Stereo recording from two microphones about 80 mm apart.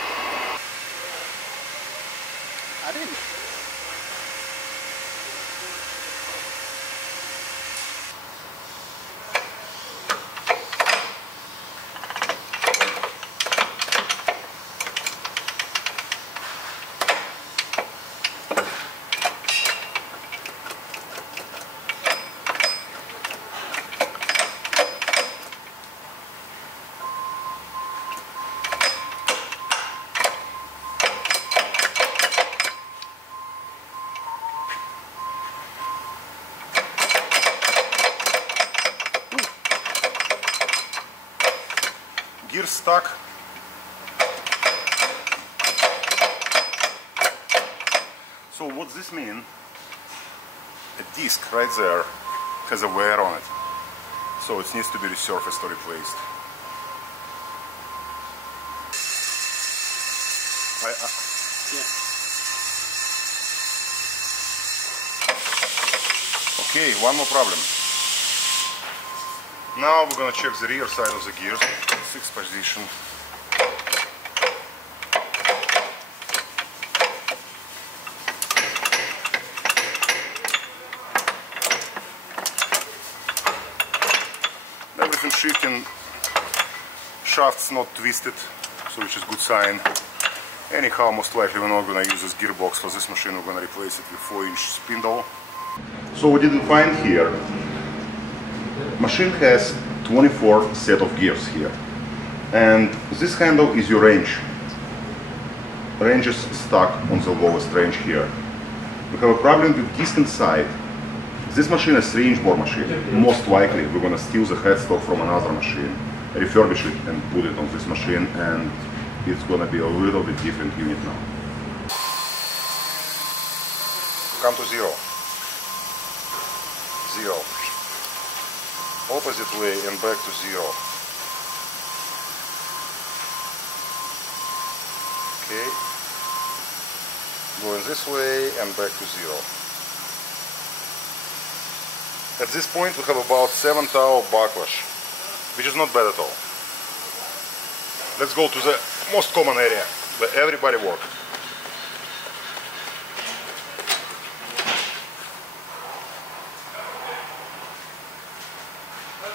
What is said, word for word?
I didn't. Gear stuck. So what does this mean? A disc right there has a wear on it, so it needs to be resurfaced or replaced. I, uh, yeah. Okay, one more problem. Now we're gonna check the rear side of the gears, sixth position. Everything shifting, shaft's not twisted, so which is a good sign. Anyhow, most likely we're not gonna use this gearbox for this machine, we're gonna replace it with four inch spindle. So what did we find here? Machine has twenty-four set of gears here, and this handle is your range. Range is stuck on the lowest range here. We have a problem with distant side. This machine is three inch bore machine. Most likely we're going to steal the headstock from another machine, refurbish it and put it on this machine, and it's going to be a little bit different unit now. Come to zero. Zero. Opposite way and back to zero. Okay. Going this way and back to zero. At this point we have about seven thou backlash, which is not bad at all. Let's go to the most common area where everybody works.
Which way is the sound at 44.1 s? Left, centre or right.
Centre.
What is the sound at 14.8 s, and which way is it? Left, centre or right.
Engine knocking, centre.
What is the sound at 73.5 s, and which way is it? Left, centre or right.
Tick-tock, centre.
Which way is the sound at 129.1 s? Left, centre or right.
Right.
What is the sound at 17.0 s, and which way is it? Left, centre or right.
Tick-tock, centre.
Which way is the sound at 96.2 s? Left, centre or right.
Centre.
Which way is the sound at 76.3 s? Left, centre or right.
Centre.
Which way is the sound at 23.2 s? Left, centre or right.
Centre.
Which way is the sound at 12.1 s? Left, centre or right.
Centre.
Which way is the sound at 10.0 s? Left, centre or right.
Centre.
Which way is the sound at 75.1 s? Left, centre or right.
Centre.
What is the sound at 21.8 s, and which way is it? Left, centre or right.
Sewing machine, centre.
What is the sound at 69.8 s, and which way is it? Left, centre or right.
Speech, centre.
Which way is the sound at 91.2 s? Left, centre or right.
Left.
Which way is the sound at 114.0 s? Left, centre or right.
Centre.